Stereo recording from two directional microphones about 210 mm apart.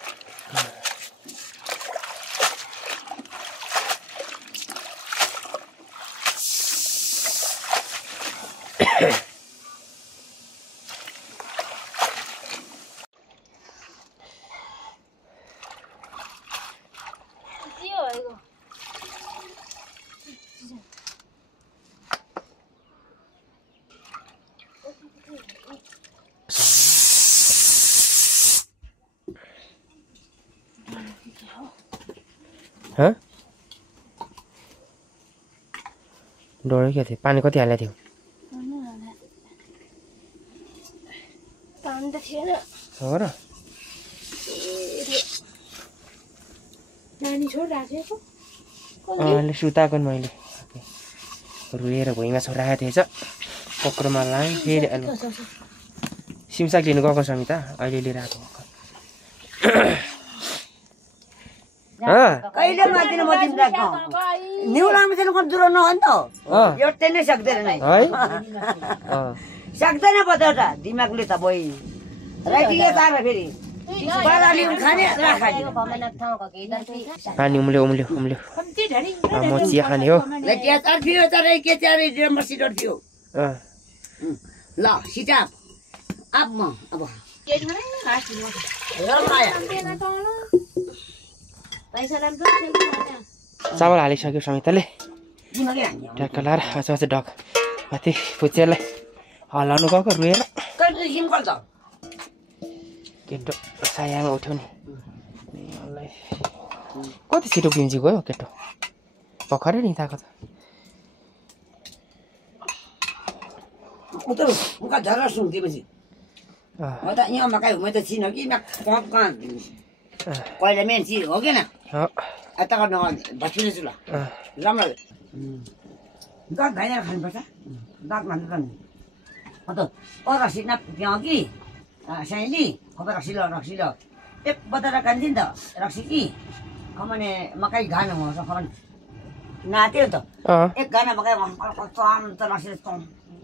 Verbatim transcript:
이거. Hả? Rồi kìa thì pan có tiền là thiếu. Pan đã thế nữa. Đó rồi. Nani छोड़ रहा है को अँ सुता कन मैले रुएर भुइँमा छोराएको थिएछ कोक्रोमा लाएँ फेरि अनि सिमसाग लिनु गएको समिता अहिले लिएर आएको कहिले मादिन म तिम्रो न्युलामा चाहिँ कोन दुरो नहन त यो टेनै सक्दैन नै है सक्दैन पत्ता दिमागले त भइ राइटिङ तार फेरि पानी उम्ल्यो उम्ल्यो उम्ल्यो म चिया खाने हो ल सिटाप अब म अब चावल हालिसक्यो समिताले ट्याक्क लाएर आज चाहिँ ढक माथि फुच्चेलाई हल्लाउनु गएको रुएर केटो सायामा उठ्यो नि कति छिटो पिम्ची गयो केटो भर्खरै नि थाको त उता उका झरा सुन्थेपछि म त यहाँ मकै म त छिन कि म कप कहाँ पहिला मेन्सी हो के न हो यता गर्न बच्चिने छु ल राम्रो दात भाइले खानुपर्छ दात मान्नु पर्ने अत अरा सिना प्याउ कि साइली खबर रक्सी लो रक्सी लो एक बता कान्दिन त रक्सी कि कमने मकै गाना हो सफन नाते त एक गाना मकै चम त रक्सी चम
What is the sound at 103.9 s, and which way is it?
Speech, 5° right (ahead or behind).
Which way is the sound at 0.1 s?
5° left (ahead or behind).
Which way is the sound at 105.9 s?
5° right (ahead or behind).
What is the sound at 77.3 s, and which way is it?
Speech, 5° right (ahead or behind).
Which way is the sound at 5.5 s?
15° left (ahead or behind).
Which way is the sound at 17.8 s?
5° left (ahead or behind).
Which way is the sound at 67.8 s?
20° left (ahead or behind).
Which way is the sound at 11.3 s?
Centre (ahead or behind).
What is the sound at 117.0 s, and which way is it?
Speech, 35° left (ahead or behind).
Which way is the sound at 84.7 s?
45° left (ahead or behind).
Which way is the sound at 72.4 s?
20° left (ahead or behind).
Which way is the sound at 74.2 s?
40° left (ahead or behind).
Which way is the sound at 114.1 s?
30° left (ahead or behind).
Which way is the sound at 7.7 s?
5° left (ahead or behind).